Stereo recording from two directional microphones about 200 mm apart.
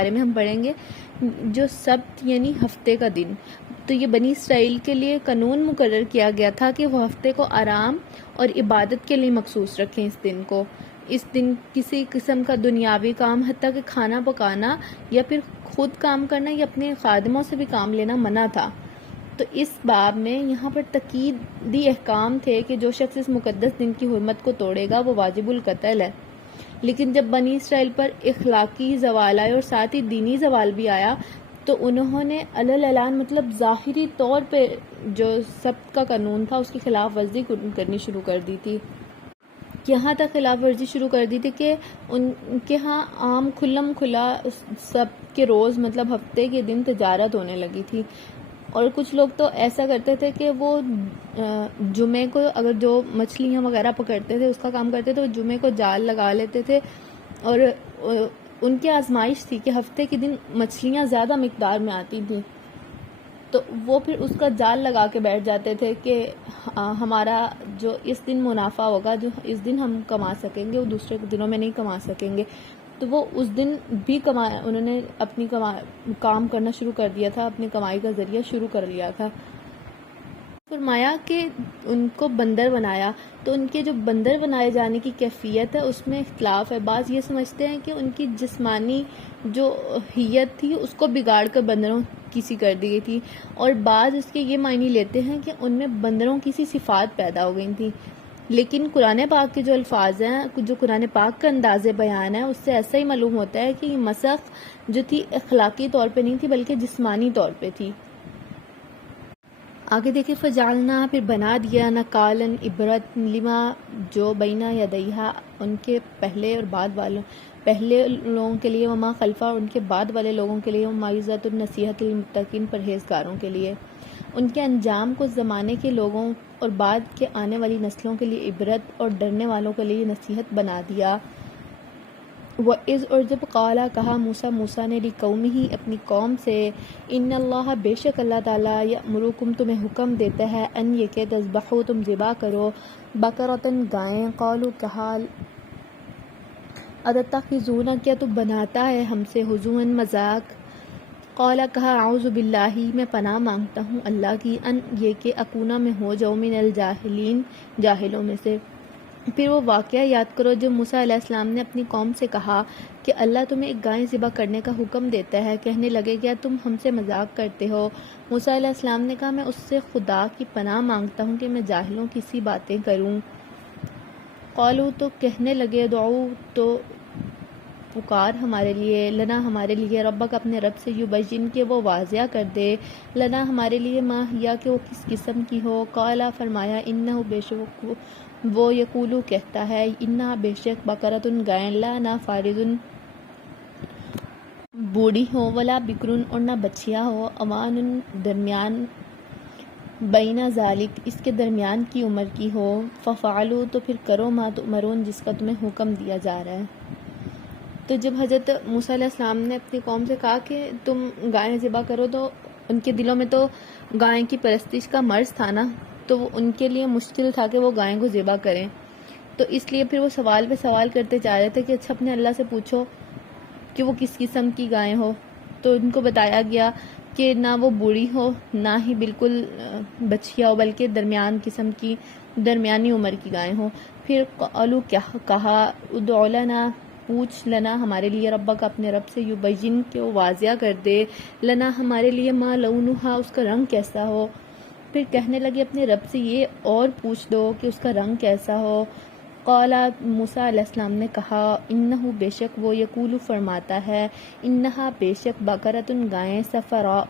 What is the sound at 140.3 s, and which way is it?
A woman's voice, 30° left (ahead or behind).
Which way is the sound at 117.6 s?
35° left (ahead or behind).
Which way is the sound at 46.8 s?
30° left (ahead or behind).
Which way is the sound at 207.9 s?
30° left (ahead or behind).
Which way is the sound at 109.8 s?
40° left (ahead or behind).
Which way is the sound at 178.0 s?
40° left (ahead or behind).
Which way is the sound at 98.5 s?
40° left (ahead or behind).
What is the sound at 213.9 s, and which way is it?
A woman's voice, 50° left (ahead or behind).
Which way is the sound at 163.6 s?
40° left (ahead or behind).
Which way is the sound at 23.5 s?
35° left (ahead or behind).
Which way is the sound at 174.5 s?
35° left (ahead or behind).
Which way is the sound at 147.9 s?
30° left (ahead or behind).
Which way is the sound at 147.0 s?
15° left (ahead or behind).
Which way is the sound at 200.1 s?
35° left (ahead or behind).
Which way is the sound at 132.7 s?
30° left (ahead or behind).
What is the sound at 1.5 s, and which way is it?
A woman's voice, 45° left (ahead or behind).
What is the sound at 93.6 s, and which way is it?
A woman's voice, 35° left (ahead or behind).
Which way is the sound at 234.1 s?
35° left (ahead or behind).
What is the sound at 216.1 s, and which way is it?
A woman's voice, 30° left (ahead or behind).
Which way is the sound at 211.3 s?
35° left (ahead or behind).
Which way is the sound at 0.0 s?
45° left (ahead or behind).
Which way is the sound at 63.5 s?
25° left (ahead or behind).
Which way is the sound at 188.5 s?
30° left (ahead or behind).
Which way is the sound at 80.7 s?
35° left (ahead or behind).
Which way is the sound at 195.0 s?
30° left (ahead or behind).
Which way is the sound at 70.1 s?
30° left (ahead or behind).